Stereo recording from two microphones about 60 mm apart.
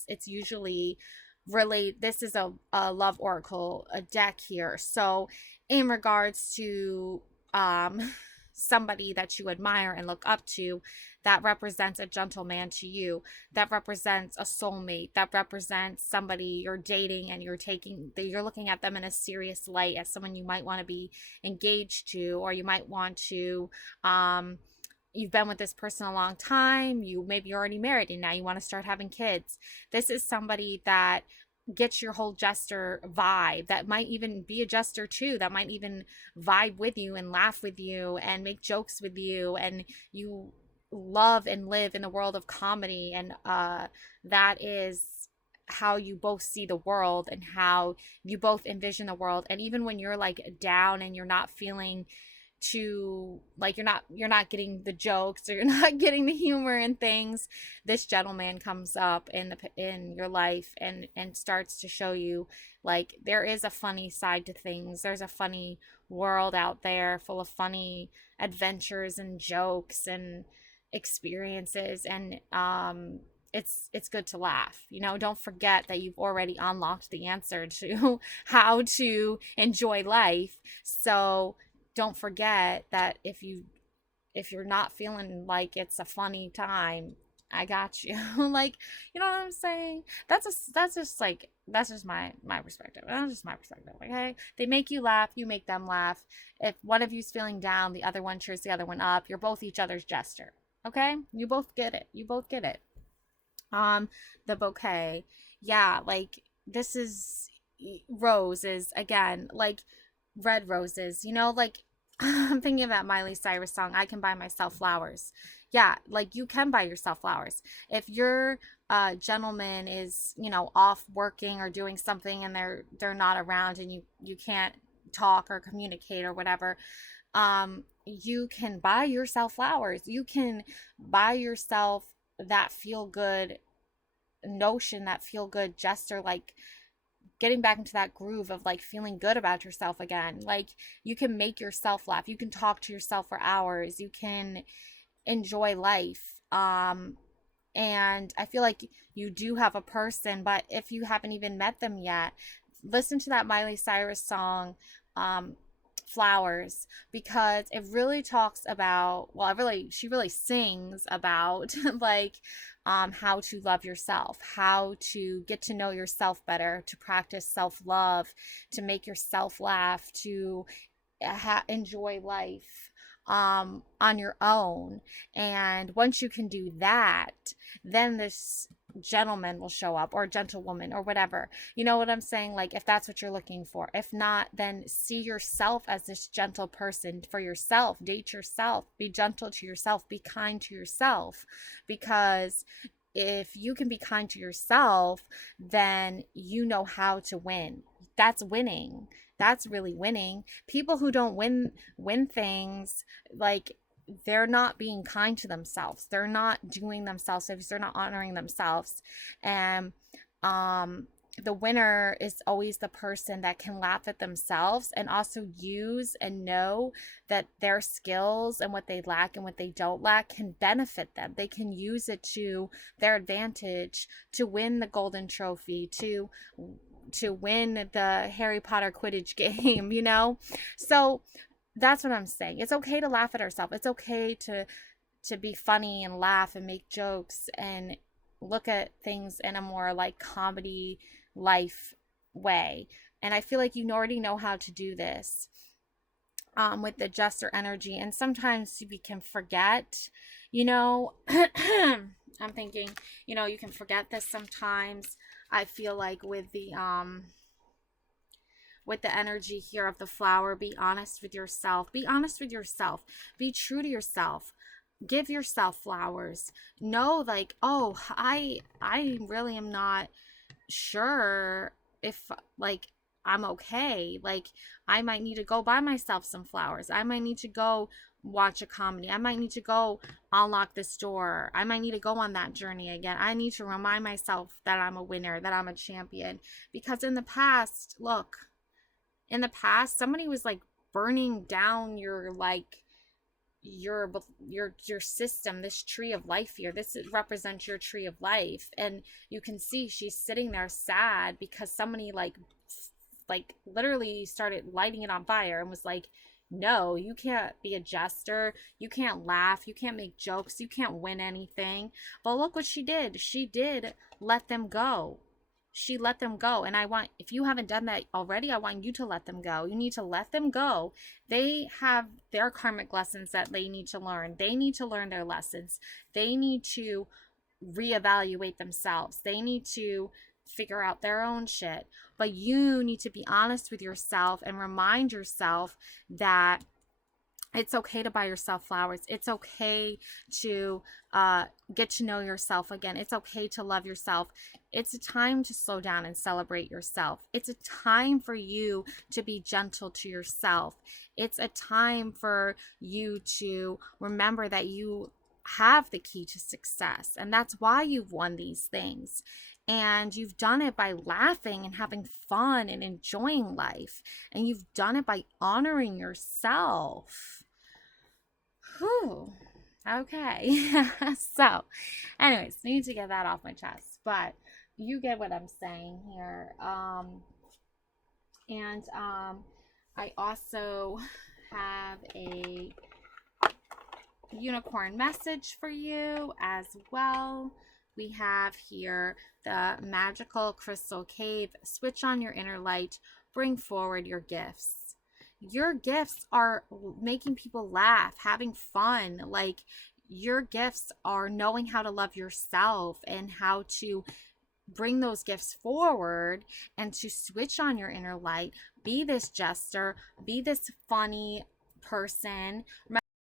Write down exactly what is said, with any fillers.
it's usually really, this is a, a love oracle, a deck here. So in regards to um, somebody that you admire and look up to, that represents a gentleman to you, that represents a soulmate, that represents somebody you're dating and you're taking, you're looking at them in a serious light as someone you might want to be engaged to, or you might want to, um, you've been with this person a long time, you maybe you're already married and now you want to start having kids. This is somebody that gets your whole jester vibe, that might even be a jester too, that might even vibe with you and laugh with you and make jokes with you, and you love and live in the world of comedy, and uh that is how you both see the world and how you both envision the world. And even when you're like down and you're not feeling to like you're not you're not getting the jokes or you're not getting the humor and things, this gentleman comes up in the in your life and and starts to show you like there is a funny side to things. There's a funny world out there full of funny adventures and jokes and experiences, and um it's it's good to laugh. You know, don't forget that you've already unlocked the answer to how to enjoy life. So don't forget that if you if you're not feeling like it's a funny time, I got you. Like, you know what I'm saying? That's just that's just like that's just my my perspective. That's just my perspective. Okay, they make you laugh, you make them laugh. If one of you's feeling down, the other one cheers the other one up. You're both each other's jester. Okay, you both get it. You both get it. Um, the bouquet, yeah, like this is roses again, like red roses. You know, like I'm thinking of that Miley Cyrus song, I Can Buy Myself Flowers. Yeah, like you can buy yourself flowers. If your uh, gentleman is, you know, off working or doing something and they're they're not around and you you can't talk or communicate or whatever, um, you can buy yourself flowers. You can buy yourself that feel good notion, that feel good gesture, like getting back into that groove of like feeling good about yourself again. Like you can make yourself laugh. You can talk to yourself for hours. You can enjoy life. Um, and I feel like you do have a person, but if you haven't even met them yet, listen to that Miley Cyrus song, um, Flowers, because it really talks about, well, it really, she really sings about like, um, how to love yourself, how to get to know yourself better, to practice self-love, to make yourself laugh, to ha- enjoy life, um, on your own. And once you can do that, then this gentleman will show up, or gentlewoman, or whatever. You know what I'm saying? Like if that's what you're looking for. If not, then see yourself as this gentle person for yourself. Date yourself. Be gentle to yourself. Be kind to yourself. Because if you can be kind to yourself, then you know how to win. That's winning. That's really winning. People who don't win win things, like they're not being kind to themselves. They're not doing themselves. They're not honoring themselves. And um, the winner is always the person that can laugh at themselves and also use and know that their skills and what they lack and what they don't lack can benefit them. They can use it to their advantage to win the golden trophy, to to win the Harry Potter Quidditch game, you know? So that's what I'm saying. It's okay to laugh at ourselves. It's okay to to be funny and laugh and make jokes and look at things in a more like comedy life way. And I feel like you already know how to do this um, with the Jester energy. And sometimes we can forget, you know, I'm thinking, you know, you can forget this sometimes. I feel like with the, um, with the energy here of the flower, be honest with yourself. Be honest with yourself. Be true to yourself. Give yourself flowers. Know like, oh, I, I really am not sure if like I'm okay. Like I might need to go buy myself some flowers. I might need to go watch a comedy. I might need to go unlock this door. I might need to go on that journey again. I need to remind myself that I'm a winner, that I'm a champion. Because in the past, look, in the past, somebody was like burning down your like your your your system, this tree of life here. This represents your tree of life, and you can see she's sitting there sad because somebody like like literally started lighting it on fire and was like, no, you can't be a jester, you can't laugh, you can't make jokes, you can't win anything. But look what she did. She did let them go. She let them go. And I want, if you haven't done that already, I want you to let them go. You need to let them go. They have their karmic lessons that they need to learn. They need to learn their lessons. They need to reevaluate themselves. They need to figure out their own shit. But you need to be honest with yourself and remind yourself that it's okay to buy yourself flowers. It's okay to uh, get to know yourself again. It's okay to love yourself. It's a time to slow down and celebrate yourself. It's a time for you to be gentle to yourself. It's a time for you to remember that you have the key to success. And that's why you've won these things. And you've done it by laughing and having fun and enjoying life. And you've done it by honoring yourself. Whew. Okay. So, anyways, need to get that off my chest. But you get what I'm saying here. Um, and um, I also have a unicorn message for you as well. We have here the magical crystal cave. Switch on your inner light. Bring forward your gifts. Your gifts are making people laugh, having fun. Like your gifts are knowing how to love yourself and how to bring those gifts forward and to switch on your inner light. Be this jester. Be this funny person. Remember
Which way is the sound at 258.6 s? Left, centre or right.
Left.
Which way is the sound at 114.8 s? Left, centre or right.
Left.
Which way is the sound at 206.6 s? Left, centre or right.
Left.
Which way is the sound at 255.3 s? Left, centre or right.
Left.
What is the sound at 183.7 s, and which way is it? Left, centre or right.
A woman's voice, left.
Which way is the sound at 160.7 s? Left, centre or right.
Left.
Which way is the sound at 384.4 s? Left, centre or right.
Left.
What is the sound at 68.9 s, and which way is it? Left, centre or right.
Speech, left.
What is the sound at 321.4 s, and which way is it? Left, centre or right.
A woman's voice, left.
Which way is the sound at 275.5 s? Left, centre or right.
Left.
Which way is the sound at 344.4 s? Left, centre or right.
Left.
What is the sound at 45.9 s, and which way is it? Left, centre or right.
Speech, left.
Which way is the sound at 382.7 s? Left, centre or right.
Left.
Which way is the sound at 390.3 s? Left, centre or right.
Left.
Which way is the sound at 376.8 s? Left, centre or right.
Left.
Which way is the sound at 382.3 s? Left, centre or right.
Left.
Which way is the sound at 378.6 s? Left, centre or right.
Left.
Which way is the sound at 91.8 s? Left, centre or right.
Left.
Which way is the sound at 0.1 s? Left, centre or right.
Left.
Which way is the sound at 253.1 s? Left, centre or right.
Left.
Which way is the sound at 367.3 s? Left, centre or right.
Left.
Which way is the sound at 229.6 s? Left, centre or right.
Left.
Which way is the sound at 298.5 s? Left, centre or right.
Left.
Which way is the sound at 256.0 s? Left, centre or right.
Left.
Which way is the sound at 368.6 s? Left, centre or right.
Left.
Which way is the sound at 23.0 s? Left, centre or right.
Left.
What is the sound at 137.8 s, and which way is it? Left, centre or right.
Speech, left.